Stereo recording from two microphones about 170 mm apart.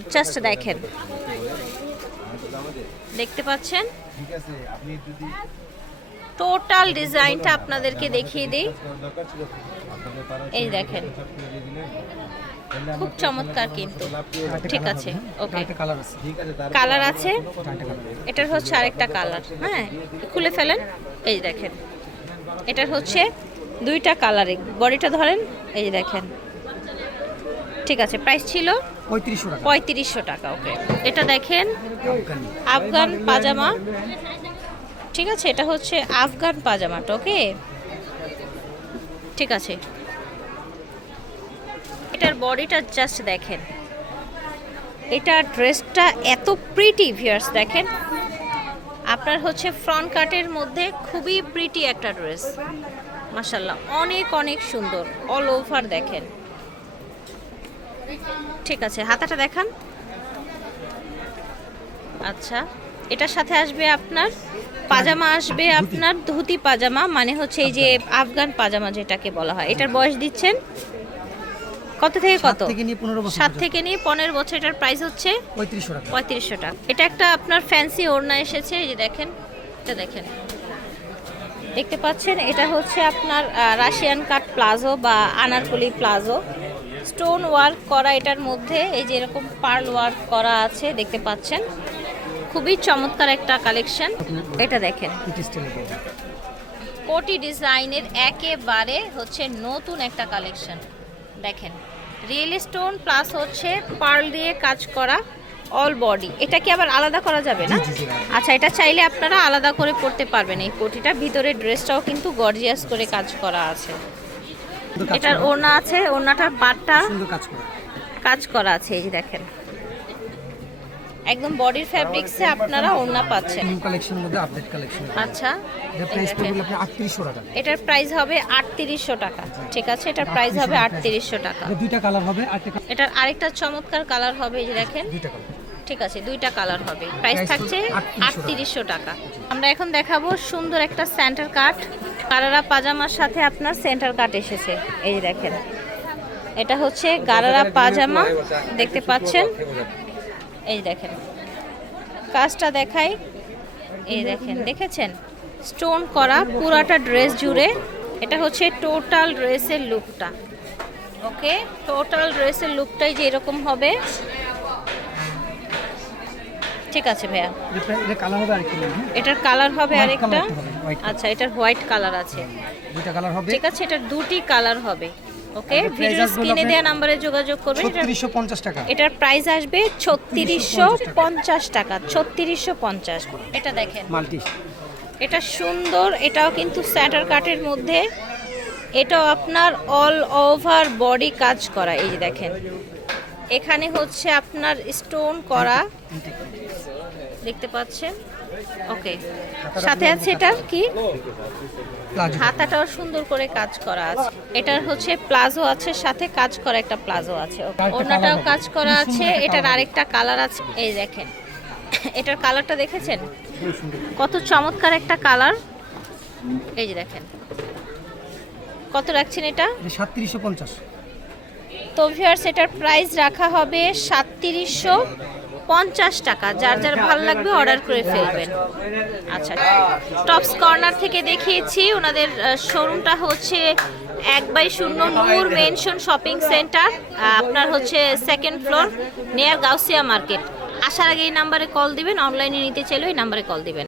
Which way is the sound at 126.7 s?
20° left (ahead or behind).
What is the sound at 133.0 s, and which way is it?
A woman's voice, centre (ahead or behind).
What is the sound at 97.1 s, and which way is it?
A woman's voice, 5° right (ahead or behind).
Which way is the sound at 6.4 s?
Centre (ahead or behind).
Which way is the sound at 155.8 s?
Centre (ahead or behind).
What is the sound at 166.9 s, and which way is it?
A woman's voice, centre (ahead or behind).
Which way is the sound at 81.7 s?
Centre (ahead or behind).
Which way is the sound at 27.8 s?
Centre (ahead or behind).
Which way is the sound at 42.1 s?
5° left (ahead or behind).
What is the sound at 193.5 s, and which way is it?
A woman's voice, 5° right (ahead or behind).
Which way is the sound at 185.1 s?
Centre (ahead or behind).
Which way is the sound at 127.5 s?
Centre (ahead or behind).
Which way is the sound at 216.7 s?
Centre (ahead or behind).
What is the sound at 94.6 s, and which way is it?
A woman's voice, 10° left (ahead or behind).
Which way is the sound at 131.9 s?
40° left (ahead or behind).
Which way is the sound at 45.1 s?
5° right (ahead or behind).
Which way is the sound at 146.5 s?
5° left (ahead or behind).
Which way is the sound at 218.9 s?
Centre (ahead or behind).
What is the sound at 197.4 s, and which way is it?
A woman's voice, 5° right (ahead or behind).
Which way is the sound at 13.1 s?
Centre (ahead or behind).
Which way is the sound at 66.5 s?
Centre (ahead or behind).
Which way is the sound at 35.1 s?
Centre (ahead or behind).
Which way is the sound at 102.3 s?
Centre (ahead or behind).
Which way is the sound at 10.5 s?
5° left (ahead or behind).